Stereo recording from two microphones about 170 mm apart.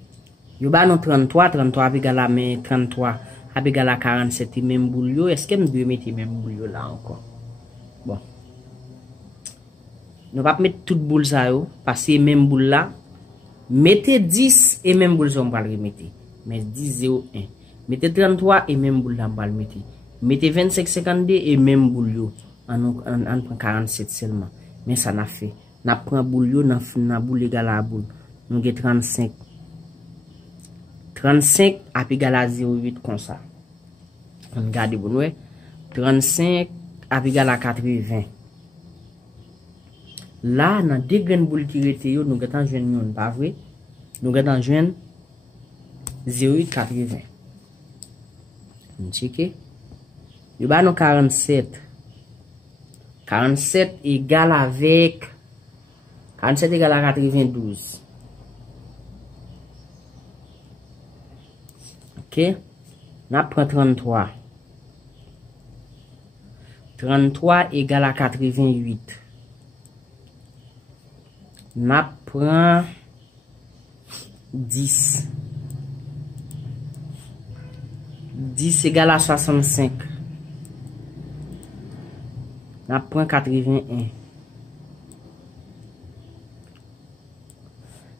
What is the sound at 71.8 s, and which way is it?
Speech, 10° right (ahead or behind).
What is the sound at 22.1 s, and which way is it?
Speech, 10° right (ahead or behind).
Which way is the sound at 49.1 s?
20° right (ahead or behind).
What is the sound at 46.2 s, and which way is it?
Speech, 10° right (ahead or behind).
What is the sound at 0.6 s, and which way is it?
A man's voice, 15° right (ahead or behind).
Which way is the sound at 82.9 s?
15° right (ahead or behind).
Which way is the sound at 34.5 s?
5° right (ahead or behind).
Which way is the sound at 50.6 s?
15° right (ahead or behind).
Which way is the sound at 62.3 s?
10° right (ahead or behind).